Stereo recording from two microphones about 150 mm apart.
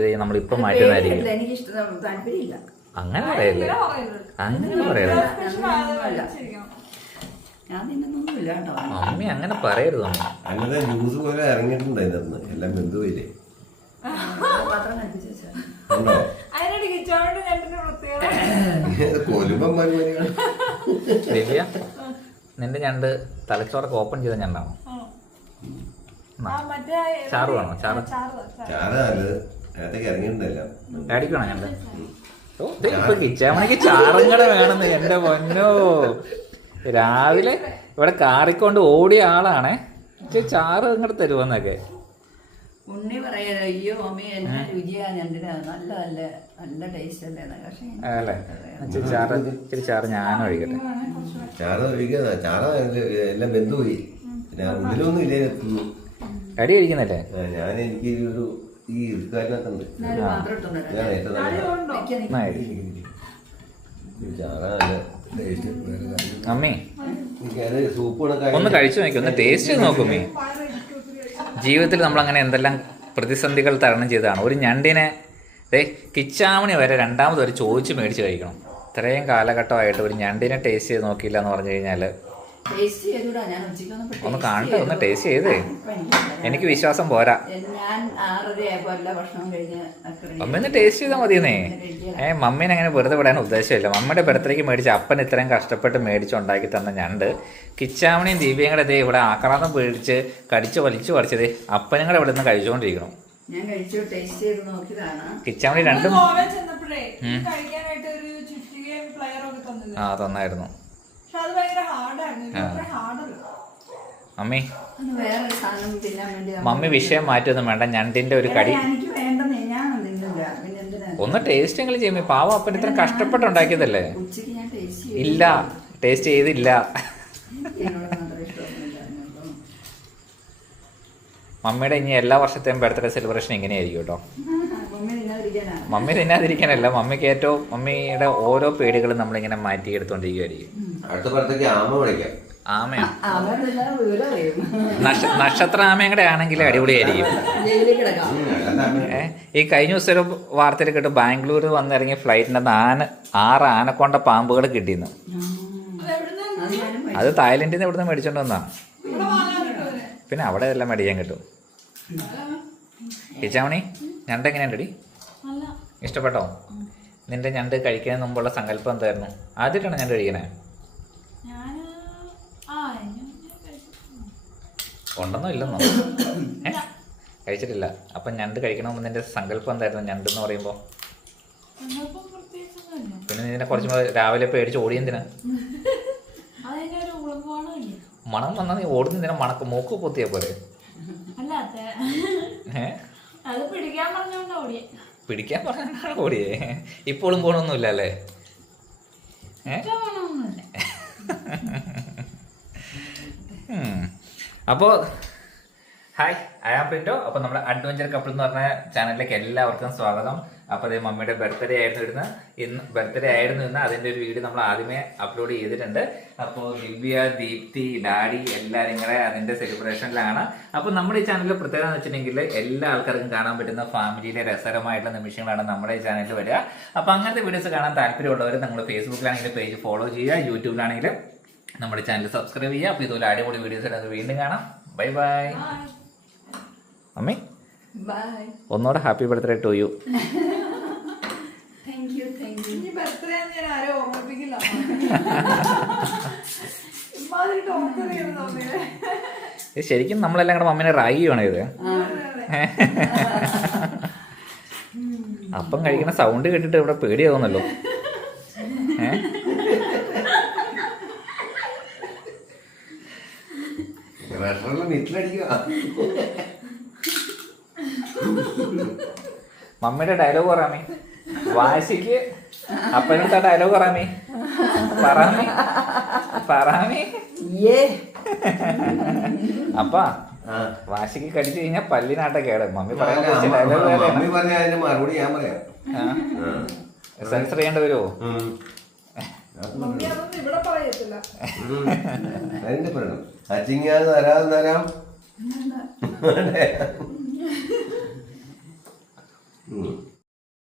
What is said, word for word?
നമ്മളിപ്പം മാറ്റുന്നതായിരിക്കും. അങ്ങനെ പറയല്ലേ, അങ്ങനെ പറയരുത് മമ്മി, അങ്ങനെ പറയരുത്. അല്ലാതെ ജ്യൂസ് പോലെ ഇറങ്ങിയിട്ടുണ്ട് അതിനകത്ത് എല്ലാം ബന്ധുവില്ലേ. ദിവ്യ, നിന്റെ ഞണ്ട് തലച്ചോറൊക്കെ ഓപ്പൺ ചെയ്ത ഞണ്ടാണോ? ചാറ് വേണോ? ചാറ് അടിക്കണോ ഞണ്ട്? ഇപ്പൊ കിച്ചാമണിക്ക് ചാറും കൂടെ വേണമെന്ന് എന്റെ പൊന്നോ. രാവിലെ ഇവിടെ കാറിക്കൊണ്ട് ഓടിയ ആളാണേ, ചാറ് ഇങ്ങോട്ട് തരുമെന്നൊക്കെ. ഉണ്ണി പറയാ, അയ്യോ മമ്മി എന്നെ രുചിയാ ഞണ്ടിന്, നല്ലതല്ലേ, നല്ല ടേസ്റ്റ് അല്ലേ. അല്ലേ, ചാറ് ഇച്ചിരി ചാറ് ഞാനും ഒഴിക്കട്ടെ. ചാറ് ഒഴിക്കാ, ചാറ് എല്ലാം ബന്ധുപോയി, ഉള്ളിലൊന്നും ഇല്ലേ. അടി കഴിക്കുന്നല്ലേ? ഞാൻ എനിക്ക് ഒരു ഈ ഇറുക്കാറ്റിനകത്തുണ്ട് അമ്മേ, ഒന്ന് കഴിച്ചു നോക്കി, ഒന്ന് ടേസ്റ്റ് നോക്കുമേ. ജീവിതത്തിൽ നമ്മളങ്ങനെ എന്തെല്ലാം പ്രതിസന്ധികൾ തരണം ചെയ്തതാണ്. ഒരു ഞണ്ടിനെ കിച്ചാമണി വരെ രണ്ടാമത് വരെ ചോദിച്ച് മേടിച്ച് കഴിക്കണം. ഇത്രയും കാലഘട്ടമായിട്ട് ഒരു ഞണ്ടിനെ ടേസ്റ്റ് ചെയ്ത് നോക്കിയില്ല എന്ന് പറഞ്ഞു കഴിഞ്ഞാൽ ഒന്ന് കാണട്ടെ, ഒന്ന് ടേസ്റ്റ് ചെയ്തേ. എനിക്ക് വിശ്വാസം പോരാ. മമ്മീന്ന് ടേസ്റ്റ് ചെയ്താൽ മതിയെന്നേ. ഏഹ് മമ്മീനെ അങ്ങനെ വെറുതെ വിടാൻ ഉദ്ദേശമില്ല. മമ്മിയുടെ ബർത്ത്ഡേക്ക് മേടിച്ച അപ്പൻ ഇത്രയും കഷ്ടപ്പെട്ട് മേടിച്ചുണ്ടാക്കി തന്ന ഞണ്ട് കിച്ചാമണിയും ദിവ്യയും കൂടെ ഇതേ ഇവിടെ ആക്രാന്തം പേടിച്ച് കടിച്ച് വലിച്ചു പറിച്ചത് അപ്പനും കൂടെ ഇവിടെ നിന്ന് കഴിച്ചുകൊണ്ടിരിക്കണം. കിച്ചാമണി രണ്ടും ആ തന്നായിരുന്നു. മമ്മി മമ്മി വിഷയം മാറ്റൊന്നും വേണ്ട. ഞണ്ടിന്റെ ഒരു കടി ഒന്ന് ടേസ്റ്റ് എങ്കിലും ചെയ്യുമ്പോ. പാവം അപ്പൻ ഇത്ര കഷ്ടപ്പെട്ടുണ്ടാക്കിയതല്ലേ. ഇല്ല, ടേസ്റ്റ് ചെയ്തില്ല. മമ്മിയുടെ ഇനി എല്ലാ വർഷത്തെയും ബർത്ത്ഡേ സെലിബ്രേഷൻ ഇങ്ങനെയായിരിക്കും കേട്ടോ. മമ്മി തിന്നാതിരിക്കാനല്ല, മമ്മിക്ക് ഏറ്റവും മമ്മിയുടെ ഓരോ പേടികളും നമ്മളിങ്ങനെ മാറ്റി എടുത്തോണ്ടിരിക്കുവായിരിക്കും. ആമയോ? നക്ഷത്ര ആമയും കൂടെ ആണെങ്കിൽ അടിപൊളിയായിരിക്കും. ഏഹ് ഈ കഴിഞ്ഞ ദിവസം ഒരു വാർത്തയിൽ കിട്ടും, ബാംഗ്ലൂർ വന്നിറങ്ങിയ ഫ്ലൈറ്റിനകത്ത് ആന ആറ് ആനക്കൊണ്ട പാമ്പുകൾ കിട്ടിയെന്ന്. അത് തായ്ലൻഡിൽ നിന്ന് ഇവിടുന്ന് മേടിച്ചോണ്ട് വന്നാ. പിന്നെ അവിടെ എല്ലാം മേടിക്കാൻ കിട്ടും. ചേച്ചാമണി ഞണ്ട് എങ്ങനെയുണ്ടടി? ഇഷ്ടപ്പെട്ടോ? നിന്റെ ഞണ്ട് കഴിക്കാൻ മുമ്പുള്ള സങ്കല്പം എന്തായിരുന്നു? ആദ്യമായിട്ടാണ് ഞണ്ട് കഴിക്കണേ? ഉണ്ടെന്നോ ഇല്ലെന്നോ? ഏ കഴിച്ചിട്ടില്ല. അപ്പം ഞണ്ട് കഴിക്കണമെന്ന് നിന്റെ സങ്കല്പം എന്തായിരുന്നു ഞണ്ടെന്ന് പറയുമ്പോൾ? പിന്നെ ഇതിനെ കുറച്ച് രാവിലെ പേടിച്ച് ഓടിയെന്തിനാ? മണം വന്നാൽ നീ ഓടുന്നതിനെ മണക്ക് മൂക്ക് പൊത്തിയ പോലെ. പിടിക്കാൻ പറഞ്ഞാണ് ഓടിയേ. ഇപ്പോഴും പോണൊന്നുമില്ല അല്ലേ? ഏ അപ്പോൾ ഹായ്, ഐ ആം പിന്റോ. അപ്പോൾ നമ്മുടെ അഡ്വഞ്ചർ കപ്പിൾ എന്ന് പറഞ്ഞ ചാനലിലേക്ക് എല്ലാവർക്കും സ്വാഗതം. അപ്പോൾ അതേ മമ്മിയുടെ ബർത്ത്ഡേ ആയിരുന്നു ഇന്ന് ഇന്ന് ബർത്ത്ഡേ ആയിരുന്നു ഇന്ന് അതിൻ്റെ ഒരു വീഡിയോ നമ്മൾ ആദ്യമേ അപ്ലോഡ് ചെയ്തിട്ടുണ്ട്. അപ്പോൾ ദിവ്യ, ദീപ്തി, ഡാഡി എല്ലാവരും കൂടെ അതിൻ്റെ സെലിബ്രേഷനിലാണ്. അപ്പോൾ നമ്മുടെ ഈ ചാനലിൽ പ്രത്യേകത എന്ന് വെച്ചിട്ടുണ്ടെങ്കിൽ എല്ലാ ആൾക്കാർക്കും കാണാൻ പറ്റുന്ന ഫാമിലിയിലെ രസകരമായിട്ടുള്ള നിമിഷങ്ങളാണ് നമ്മുടെ ഈ ചാനലിൽ വരിക. അപ്പോൾ അങ്ങനത്തെ വീഡിയോസ് കാണാൻ താല്പര്യമുള്ളവർ നമ്മൾ ഫേസ്ബുക്കിലാണെങ്കിൽ പേജ് ഫോളോ ചെയ്യുക, യൂട്യൂബിലാണെങ്കിൽ നമ്മുടെ ചാനൽ സബ്സ്ക്രൈബ് ചെയ്യുക. അപ്പോൾ ഇതുപോലെ അടിപൊളി വീഡിയോസ് ഇടാൻ വീണ്ടും കാണാം. Bye bye. അമ്മേ ഒന്നോടെ ഹാപ്പി ബർത്ത്ഡേ ടു യു. ശരിക്കും നമ്മളെല്ലാം കൂടെ മമ്മീനെ റായി വേണം ഇത്. അപ്പം കഴിക്കുന്ന സൗണ്ട് കേട്ടിട്ട് ഇവിടെ പേടിയാവുന്നല്ലോ. ഏഹ് മമ്മിയുടെ ഡയലോഗ് പറയാമേ. വാശിക്ക് അപ്പനത്തെ ഡയലോഗ് പറയാമേ. പറയാമേ പറയാമേ അപ്പാ വാശിക്ക് കടിച്ചു കഴിഞ്ഞാൽ പല്ലിനാട്ട കേട്. മമ്മി പറയാൻ ഡയലോഗ് മറുപടി ഞാൻ പറയാം. സെൻസർ ചെയ്യേണ്ടി വരുമോ? അച്ചിങ്ങാന്ന് തരാം തരാം.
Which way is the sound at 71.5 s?
10° left (ahead or behind).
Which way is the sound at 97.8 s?
Centre (ahead or behind).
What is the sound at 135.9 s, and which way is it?
A man's voice, 10° left (ahead or behind).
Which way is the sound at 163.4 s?
10° left (ahead or behind).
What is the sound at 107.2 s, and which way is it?
Speech, centre (ahead or behind).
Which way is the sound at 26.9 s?
10° right (ahead or behind).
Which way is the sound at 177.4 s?
Centre (ahead or behind).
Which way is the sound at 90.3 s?
10° left (ahead or behind).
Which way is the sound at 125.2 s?
15° left (ahead or behind).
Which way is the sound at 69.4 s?
Centre (ahead or behind).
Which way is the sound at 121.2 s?
15° left (ahead or behind).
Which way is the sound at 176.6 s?
Centre (ahead or behind).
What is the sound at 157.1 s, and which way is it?
Speech, 10° left (ahead or behind).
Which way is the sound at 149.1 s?
Centre (ahead or behind).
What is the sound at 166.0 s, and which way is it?
Speech, centre (ahead or behind).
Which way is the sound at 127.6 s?
15° left (ahead or behind).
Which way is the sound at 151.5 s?
20° left (ahead or behind).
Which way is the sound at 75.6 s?
5° left (ahead or behind).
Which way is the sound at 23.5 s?
10° right (ahead or behind).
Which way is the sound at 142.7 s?
5° left (ahead or behind).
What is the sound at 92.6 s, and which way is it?
Speech, 10° left (ahead or behind).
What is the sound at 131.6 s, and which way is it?
A man's voice, 10° left (ahead or behind).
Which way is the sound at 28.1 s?
Centre (ahead or behind).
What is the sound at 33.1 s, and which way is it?
A woman's voice, 25° right (ahead or behind).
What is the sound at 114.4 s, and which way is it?
Speech, 5° left (ahead or behind).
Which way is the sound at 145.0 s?
Centre (ahead or behind).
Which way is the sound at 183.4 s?
Centre (ahead or behind).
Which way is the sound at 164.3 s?
Centre (ahead or behind).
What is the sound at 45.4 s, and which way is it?
Speech, 15° left (ahead or behind).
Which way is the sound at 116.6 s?
15° left (ahead or behind).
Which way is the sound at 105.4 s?
15° left (ahead or behind).